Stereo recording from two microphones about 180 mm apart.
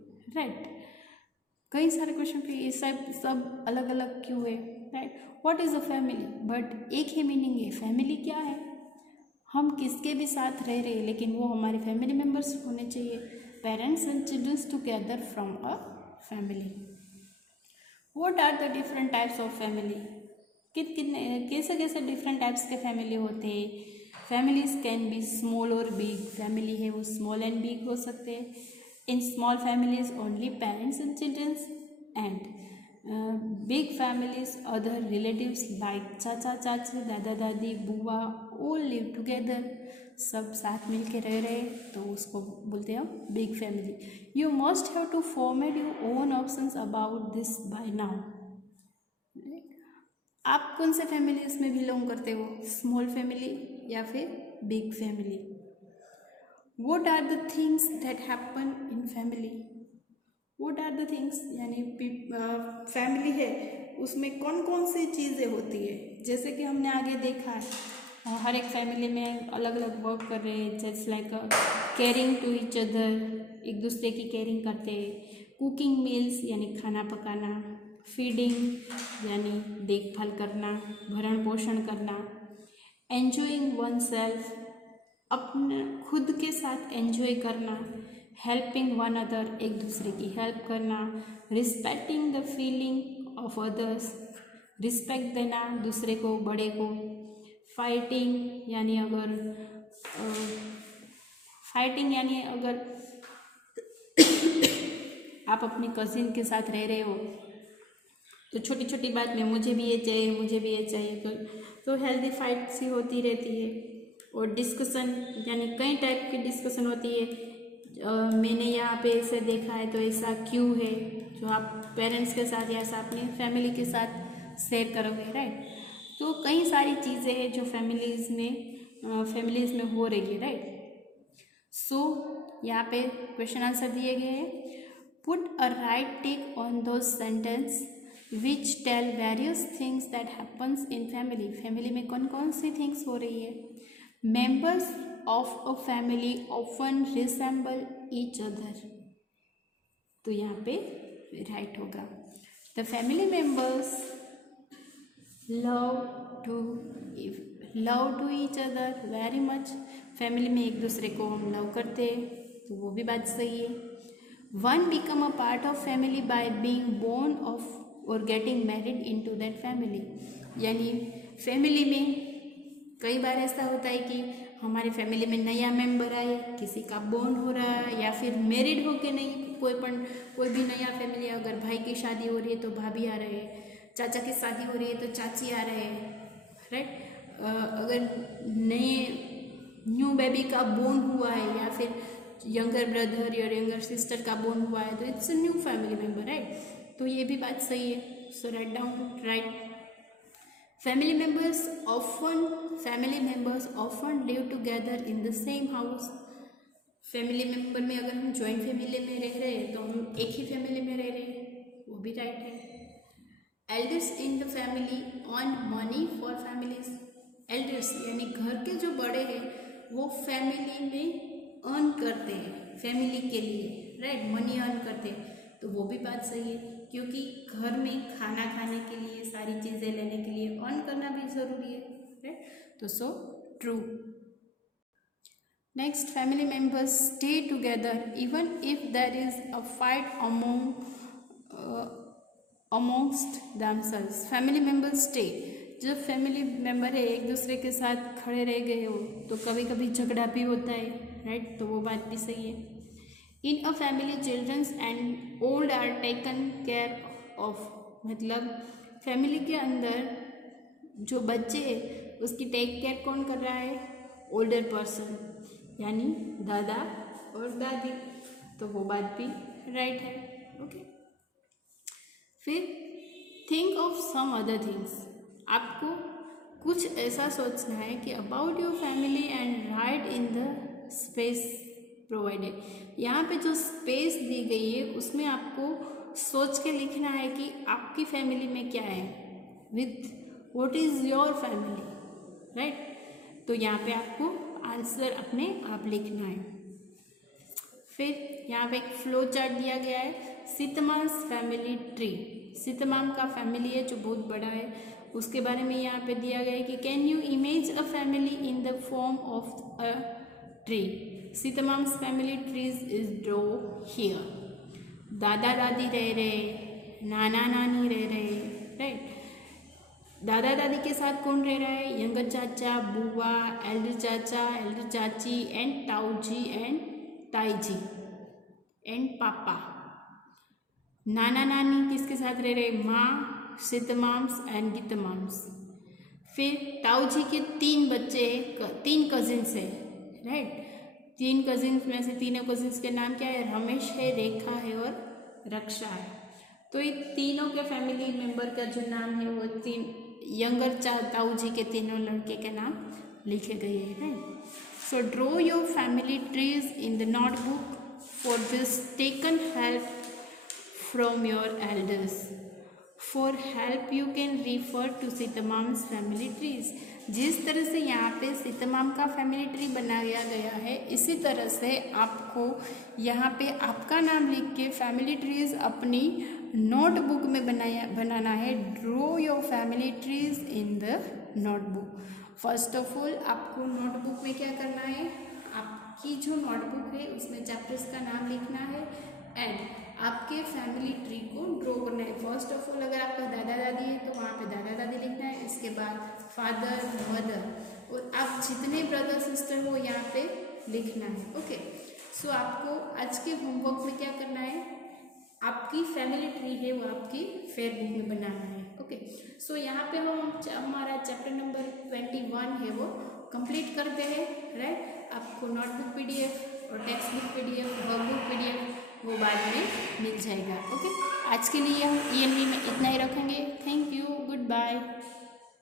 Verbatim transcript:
Right. कई सारे question पे ये सब सब अलग अलग क्यों है, right. What is a family, but एक ही मीनिंग है। फैमिली क्या है, हम किसके भी साथ रह रहे हैं लेकिन वो हमारे फैमिली मेम्बर्स होने चाहिए। Parents and children's together from a family. What are the different types of family, कित कितने कैसे कैसे डिफरेंट टाइप्स के फैमिली होते हैं। फैमिलीज कैन बी स्मॉल और बिग, फैमिली है वो स्मॉल एंड बिग हो सकते हैं। In small families only parents and children's, and big families other relatives like चाचा चाची, दादा दादी, बुआ, ऑल लिव टुगेदर, सब साथ मिल के रह रहे तो उसको बोलते हैं big family. You must have to format your own options about this by now. आप कौन से फैमिलीज में बिलोंग करते हो, स्मॉल फैमिली या फिर big family. What are the things that happen in family, what are the things यानी family है उसमें कौन कौन सी चीज़ें होती है। जैसे कि हमने आगे देखा है हर एक फैमिली में अलग अलग वर्क कर रहे हैं, just like caring to each other, एक दूसरे की केयरिंग करते हैं। कुकिंग मील्स यानी खाना पकाना, फीडिंग यानी देखभाल करना, भरण पोषण करना, एन्जॉइंग वन सेल्फ अपने खुद के साथ एन्जॉय करना, हेल्पिंग वन अदर एक दूसरे की हेल्प करना, respecting the feeling of others respect देना दूसरे को, बड़े को, फाइटिंग यानी अगर फाइटिंग यानी अगर आप अपनी कजिन के साथ रह रहे हो तो छोटी छोटी बात में मुझे भी ये चाहिए मुझे भी ये चाहिए तो, तो हेल्दी फाइट सी होती रहती है। और डिस्कशन यानी कई टाइप की डिस्कशन होती है, आ, मैंने यहाँ पे ऐसे देखा है तो ऐसा क्यों है, जो आप पेरेंट्स के साथ या अपनी फैमिली के साथ शेयर करोगे, राइट। तो कई सारी चीज़ें हैं जो फैमिलीज़ में फैमिलीज़ में हो रही है, राइट। सो यहाँ पे क्वेश्चन आंसर दिए गए हैं। Put a right tick on those sentence which tell various things that happens in family. Family में कौन कौन सी थिंग्स हो रही है। Members of a family often resemble each other, तो यहाँ पे राइट होगा। The family members love to love to each other very much, family में एक दूसरे को हम लव करते हैं, तो वो भी बात सही है। One become a part of family by being born of और getting married into that family, यानी फैमिली में कई बार ऐसा होता है कि हमारी फैमिली में नया मेंबर आए, किसी का बोर्न हो रहा है या फिर मैरिड हो के नहीं, कोई पण कोई भी नया फैमिली, अगर भाई की शादी हो रही है तो भाभी आ रहे हैं, चाचा की शादी हो रही है तो चाची आ रहे हैं, राइट। अगर नए न्यू बेबी का बोर्न हुआ है या फिर यंगर ब्रदर या यंगर सिस्टर का बोर्न हुआ है तो it's a new family member, right. तो ये भी बात सही है। सो write down right. Family members often family members often live together in the same house. Family member में अगर हम जॉइंट फैमिली में रह रहे हैं तो हम एक ही फैमिली में रह रहे हैं, वो भी राइट है। Elders in the family earn money for families. Elders यानी घर के जो बड़े हैं वो फैमिली में अर्न करते हैं, फैमिली के लिए, राइट, मनी अर्न करते हैं। तो वो भी बात सही है, क्योंकि घर में खाना खाने के लिए, सारी चीज़ें लेने के लिए अर्न करना भी ज़रूरी है, राइट। तो so true. Next, family members stay together even if there is a fight among amongst themselves. Family members stay, जब फैमिली मेम्बर है एक दूसरे के साथ खड़े रह गए हो तो कभी कभी झगड़ा भी होता है, राइट, तो वो बात भी सही है। इन a family children's and old are taken care of, मतलब फैमिली के अंदर जो बच्चे हैं उसकी टेक केयर कौन कर रहा है? ओल्डर पर्सन, यानी दादा और दादी, तो वो बात भी राइट है, ओके। फिर think of some other things, आपको कुछ ऐसा सोचना है कि about your family and right in the space provided. यहाँ पे जो स्पेस दी गई है उसमें आपको सोच के लिखना है कि आपकी फैमिली में क्या है, with what is your family, right. तो यहाँ पे आपको आंसर अपने आप लिखना है। फिर यहाँ पे एक फ्लो चार्ट दिया गया है, सीतमास फैमिली ट्री। सीतमाम का फैमिली है जो बहुत बड़ा है, उसके बारे में यहाँ पे दिया गया है कि can you image a family in the form of a tree. सीतमाम्स family trees is draw here. दादा दादी रह रहे, नाना नानी रह रहे, राइट। दादा दादी के साथ कौन रह रहा है? यंगर चाचा, बुआ, एल्डर चाचा, एल्डर चाची एंड ताऊजी एंड ताईजी एंड पापा। नाना नानी किसके साथ रह रहे? माँ, सीतमाम्स एंड गीतमाम्स। फिर ताऊजी के तीन बच्चे, तीन कजिन्स है, राइट। तीन कजिन्स में से तीनों कजिन्स के नाम क्या है? रमेश है, रेखा है और रक्षा है। तो ये तीनों के फैमिली मेंबर का जो नाम है वो तीन यंगर ताऊजी के तीनों लड़के के नाम लिखे गए हैं। So draw your family trees in the notebook for this taken help from your elders. For help you can refer to सीतमाम्स family trees. जिस तरह से यहाँ पे सीतमाम का फैमिली ट्री बनाया गया है, इसी तरह से आपको यहाँ पे आपका नाम लिख के फैमिली ट्रीज अपनी नोटबुक में बनाया बनाना है। Draw your family trees in the notebook. First of all आपको नोटबुक में क्या करना है? आपकी जो नोटबुक है उसमें चैप्टर्स का नाम लिखना है एंड आपके फैमिली ट्री को ड्रॉ करना है। फर्स्ट ऑफ ऑल अगर आपका दादा दादी है तो वहाँ पे दादा दादी लिखना है, इसके बाद फादर, मदर और आप जितने ब्रदर सिस्टर हो यहाँ पे लिखना है, ओके। सो आपको आज के होमवर्क में क्या करना है? आपकी फैमिली ट्री है वो आपकी फेयर बुक में बनाना है, ओके। सो यहाँ पे हम हमारा चैप्टर नंबर ट्वेंटी वन है वो कंप्लीट करते हैं, राइट। आपको नोटबुक पीडीएफ और text book PDF, workbook PDF वो बाद में मिल जाएगा, ओके। आज के लिए हम ई एन वी में इतना ही रखेंगे। Thank you, good bye.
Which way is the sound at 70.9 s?
35° left (ahead or behind).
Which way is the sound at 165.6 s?
40° left (ahead or behind).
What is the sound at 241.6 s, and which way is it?
A woman's voice, 45° left (ahead or behind).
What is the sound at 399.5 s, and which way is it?
A woman's voice, 50° left (ahead or behind).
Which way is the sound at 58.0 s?
55° left (ahead or behind).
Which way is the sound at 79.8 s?
35° left (ahead or behind).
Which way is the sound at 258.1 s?
40° left (ahead or behind).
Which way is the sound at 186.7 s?
50° left (ahead or behind).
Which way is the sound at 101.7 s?
35° left (ahead or behind).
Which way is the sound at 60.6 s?
45° left (ahead or behind).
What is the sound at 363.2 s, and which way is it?
A woman's voice, 45° left (ahead or behind).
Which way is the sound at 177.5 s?
45° left (ahead or behind).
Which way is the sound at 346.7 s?
30° left (ahead or behind).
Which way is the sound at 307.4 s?
35° left (ahead or behind).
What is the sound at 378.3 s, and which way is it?
A woman's voice, 45° left (ahead or behind).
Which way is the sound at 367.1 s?
45° left (ahead or behind).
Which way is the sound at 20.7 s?
30° left (ahead or behind).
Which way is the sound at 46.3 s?
35° left (ahead or behind).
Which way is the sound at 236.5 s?
50° left (ahead or behind).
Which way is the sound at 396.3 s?
50° left (ahead or behind).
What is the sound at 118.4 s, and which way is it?
A woman's voice, 35° left (ahead or behind).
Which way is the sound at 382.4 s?
45° left (ahead or behind).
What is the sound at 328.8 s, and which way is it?
Music, 40° left (ahead or behind).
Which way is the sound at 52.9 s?
45° left (ahead or behind).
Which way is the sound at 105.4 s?
40° left (ahead or behind).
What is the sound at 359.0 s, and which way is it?
A woman's voice, 45° left (ahead or behind).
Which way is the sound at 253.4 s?
40° left (ahead or behind).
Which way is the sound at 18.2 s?
40° left (ahead or behind).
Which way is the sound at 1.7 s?
40° left (ahead or behind).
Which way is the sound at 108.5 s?
30° left (ahead or behind).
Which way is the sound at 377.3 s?
45° left (ahead or behind).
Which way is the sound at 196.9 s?
45° left (ahead or behind).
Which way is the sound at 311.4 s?
35° left (ahead or behind).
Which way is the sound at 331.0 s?
40° left (ahead or behind).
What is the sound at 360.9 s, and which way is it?
A woman's voice, 45° left (ahead or behind).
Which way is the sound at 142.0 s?
40° left (ahead or behind).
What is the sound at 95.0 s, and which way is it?
A woman's voice, 35° left (ahead or behind).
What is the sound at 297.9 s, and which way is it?
A woman's voice, 40° left (ahead or behind).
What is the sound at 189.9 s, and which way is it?
A woman's voice, 45° left (ahead or behind).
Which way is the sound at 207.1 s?
50° left (ahead or behind).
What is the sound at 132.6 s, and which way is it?
A woman's voice, 40° left (ahead or behind).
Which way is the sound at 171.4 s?
50° left (ahead or behind).